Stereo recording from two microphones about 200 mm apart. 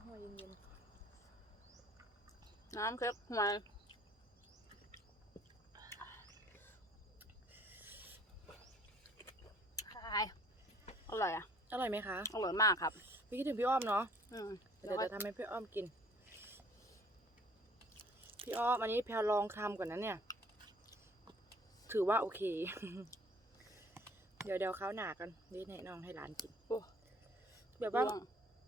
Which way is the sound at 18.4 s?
10° right (ahead or behind).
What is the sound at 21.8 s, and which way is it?
Speech, 10° right (ahead or behind).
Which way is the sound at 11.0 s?
15° left (ahead or behind).